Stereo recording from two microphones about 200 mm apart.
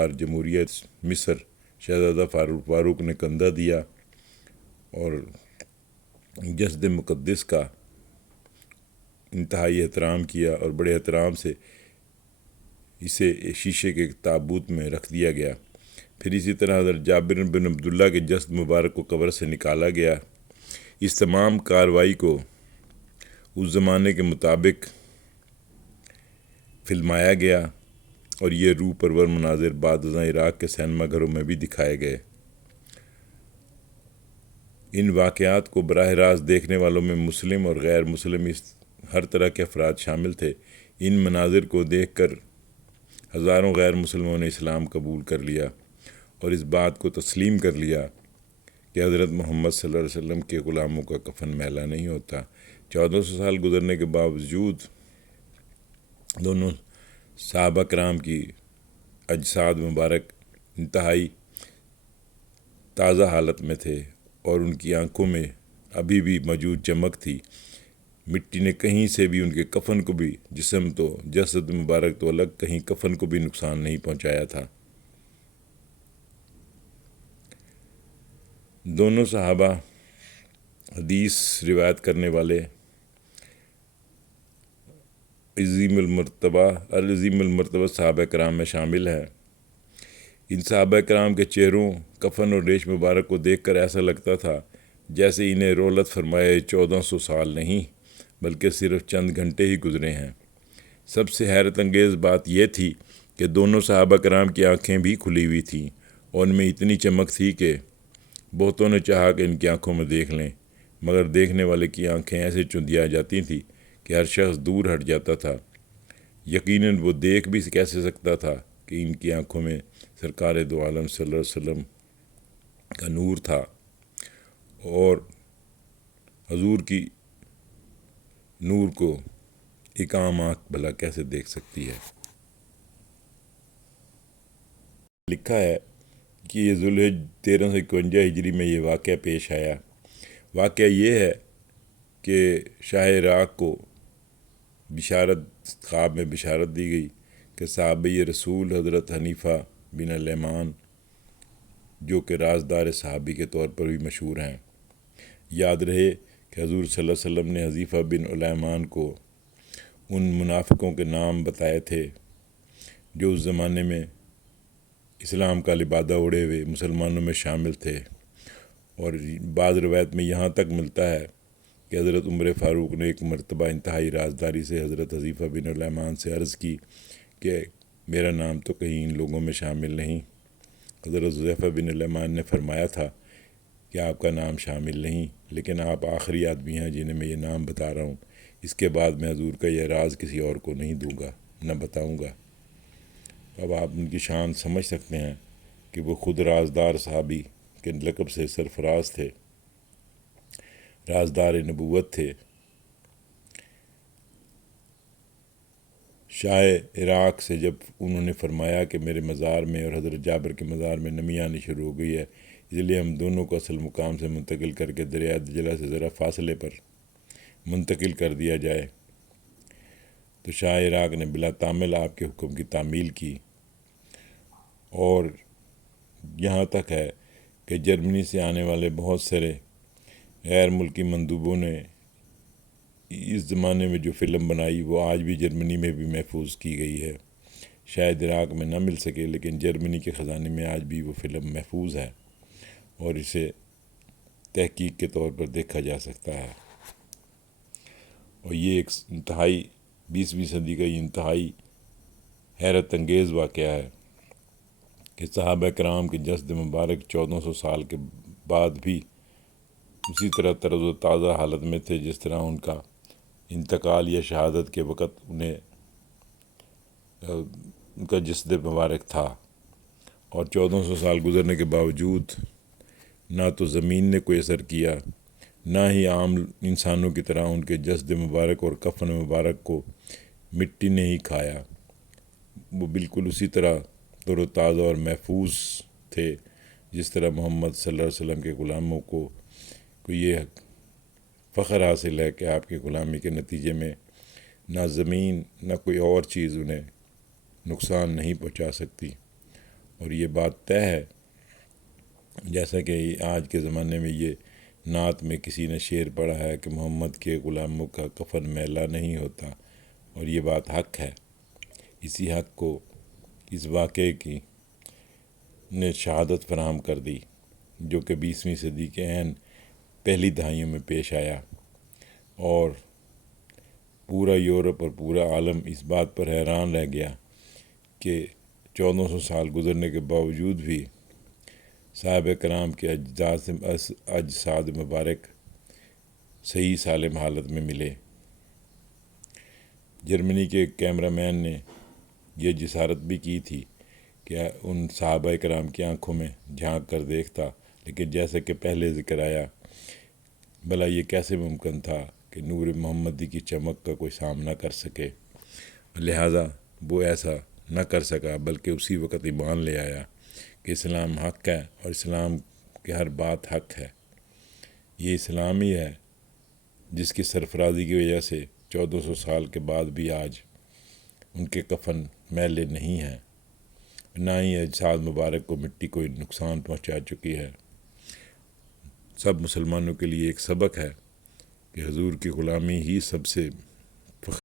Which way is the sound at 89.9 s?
50° right (ahead or behind).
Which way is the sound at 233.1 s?
35° right (ahead or behind).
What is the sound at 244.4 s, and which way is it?
Speech, 35° right (ahead or behind).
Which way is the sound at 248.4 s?
30° right (ahead or behind).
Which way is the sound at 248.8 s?
30° right (ahead or behind).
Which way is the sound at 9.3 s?
50° right (ahead or behind).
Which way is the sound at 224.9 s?
35° right (ahead or behind).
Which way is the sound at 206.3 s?
40° right (ahead or behind).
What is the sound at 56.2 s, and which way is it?
Speech, 45° right (ahead or behind).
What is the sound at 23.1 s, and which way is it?
Speech, 50° right (ahead or behind).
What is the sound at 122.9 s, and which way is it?
Speech, 45° right (ahead or behind).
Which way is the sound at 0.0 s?
50° right (ahead or behind).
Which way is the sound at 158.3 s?
45° right (ahead or behind).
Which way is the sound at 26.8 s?
50° right (ahead or behind).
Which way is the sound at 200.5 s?
40° right (ahead or behind).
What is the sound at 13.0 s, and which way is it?
Speech, 50° right (ahead or behind).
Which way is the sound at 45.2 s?
50° right (ahead or behind).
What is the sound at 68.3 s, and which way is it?
Speech, 50° right (ahead or behind).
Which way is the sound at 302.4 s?
35° right (ahead or behind).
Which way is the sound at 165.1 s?
40° right (ahead or behind).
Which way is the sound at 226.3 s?
35° right (ahead or behind).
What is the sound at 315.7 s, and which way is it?
Speech, 30° right (ahead or behind).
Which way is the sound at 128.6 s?
45° right (ahead or behind).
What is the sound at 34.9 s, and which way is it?
Speech, 50° right (ahead or behind).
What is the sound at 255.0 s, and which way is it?
Speech, 30° right (ahead or behind).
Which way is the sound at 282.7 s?
35° right (ahead or behind).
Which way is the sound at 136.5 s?
40° right (ahead or behind).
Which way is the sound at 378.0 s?
45° right (ahead or behind).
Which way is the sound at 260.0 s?
30° right (ahead or behind).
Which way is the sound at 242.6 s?
40° right (ahead or behind).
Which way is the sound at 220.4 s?
40° right (ahead or behind).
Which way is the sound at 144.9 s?
45° right (ahead or behind).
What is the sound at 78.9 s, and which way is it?
Speech, 45° right (ahead or behind).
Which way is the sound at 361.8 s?
40° right (ahead or behind).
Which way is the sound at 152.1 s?
45° right (ahead or behind).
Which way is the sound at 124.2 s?
50° right (ahead or behind).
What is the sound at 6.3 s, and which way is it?
Speech, 45° right (ahead or behind).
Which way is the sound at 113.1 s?
50° right (ahead or behind).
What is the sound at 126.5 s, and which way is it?
Speech, 50° right (ahead or behind).